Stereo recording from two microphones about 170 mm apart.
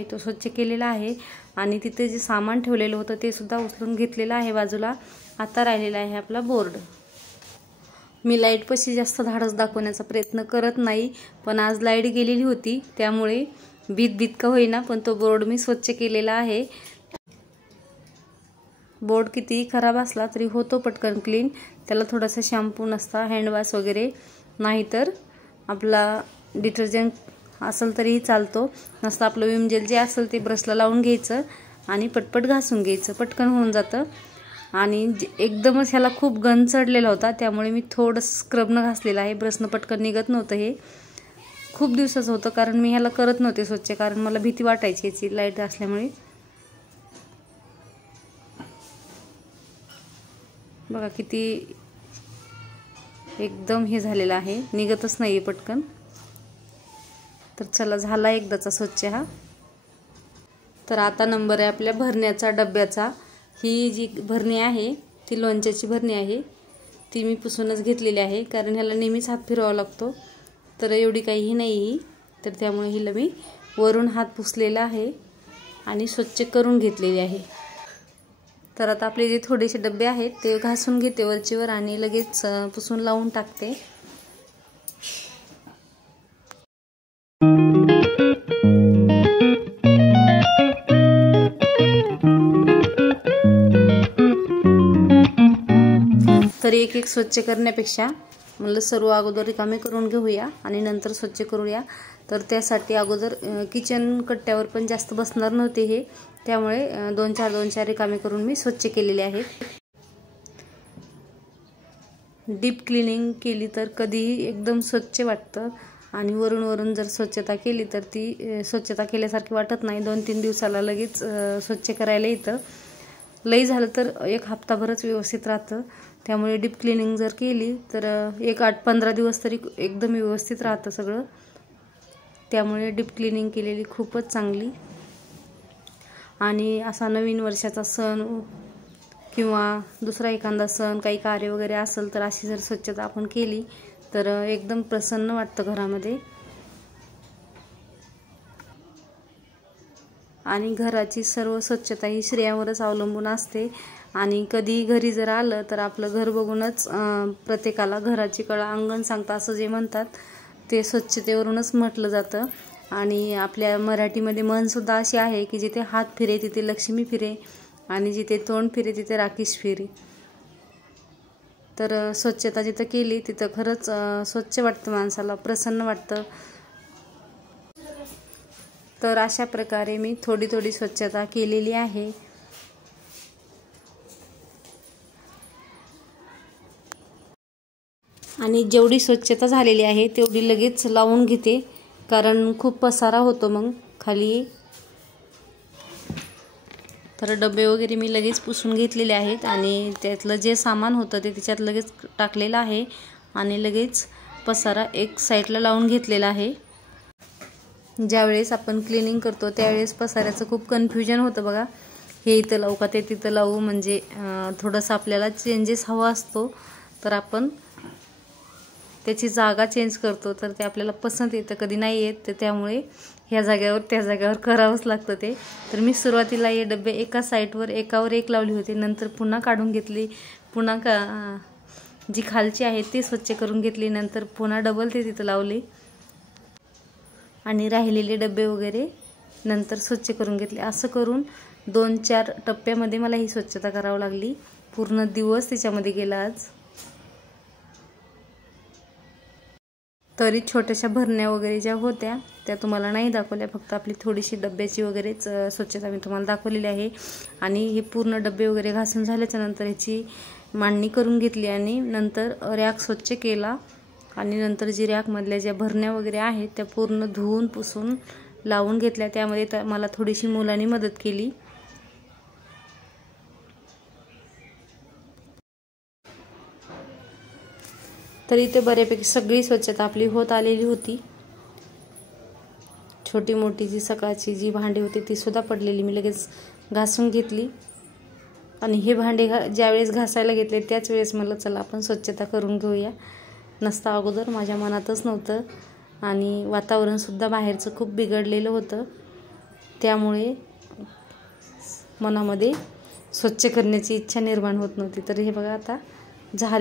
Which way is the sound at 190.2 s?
30° left (ahead or behind).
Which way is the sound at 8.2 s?
20° left (ahead or behind).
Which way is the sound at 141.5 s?
10° left (ahead or behind).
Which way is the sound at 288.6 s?
15° left (ahead or behind).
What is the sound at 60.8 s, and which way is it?
A woman's voice, 20° left (ahead or behind).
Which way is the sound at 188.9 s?
40° left (ahead or behind).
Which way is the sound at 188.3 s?
20° left (ahead or behind).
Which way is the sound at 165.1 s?
15° left (ahead or behind).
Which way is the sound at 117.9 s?
15° left (ahead or behind).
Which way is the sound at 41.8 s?
5° left (ahead or behind).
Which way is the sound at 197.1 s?
20° left (ahead or behind).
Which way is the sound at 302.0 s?
15° left (ahead or behind).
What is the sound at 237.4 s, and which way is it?
A woman's voice, 10° left (ahead or behind).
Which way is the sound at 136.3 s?
10° left (ahead or behind).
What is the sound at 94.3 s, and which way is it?
Music, centre (ahead or behind).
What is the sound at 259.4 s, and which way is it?
Speech, 10° left (ahead or behind).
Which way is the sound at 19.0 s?
15° left (ahead or behind).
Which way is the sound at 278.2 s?
20° left (ahead or behind).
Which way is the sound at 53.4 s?
10° left (ahead or behind).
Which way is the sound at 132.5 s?
10° left (ahead or behind).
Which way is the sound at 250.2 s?
15° left (ahead or behind).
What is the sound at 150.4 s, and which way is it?
A woman's voice, 10° left (ahead or behind).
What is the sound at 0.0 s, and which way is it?
A woman's voice, 10° left (ahead or behind).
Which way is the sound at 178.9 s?
15° left (ahead or behind).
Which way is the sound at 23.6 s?
10° left (ahead or behind).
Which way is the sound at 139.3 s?
10° left (ahead or behind).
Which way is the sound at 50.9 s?
5° left (ahead or behind).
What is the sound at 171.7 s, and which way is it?
A woman's voice, 20° left (ahead or behind).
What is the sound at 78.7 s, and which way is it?
A woman's voice, 15° left (ahead or behind).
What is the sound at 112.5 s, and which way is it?
Speech, 15° left (ahead or behind).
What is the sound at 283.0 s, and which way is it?
A woman's voice, 15° left (ahead or behind).